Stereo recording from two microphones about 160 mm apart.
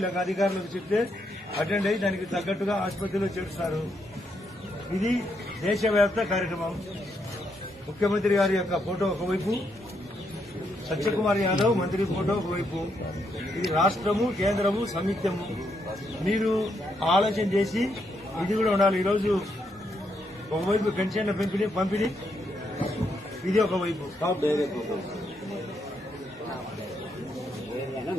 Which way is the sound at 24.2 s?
20° left (ahead or behind).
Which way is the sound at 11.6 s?
Centre (ahead or behind).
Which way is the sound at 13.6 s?
Centre (ahead or behind).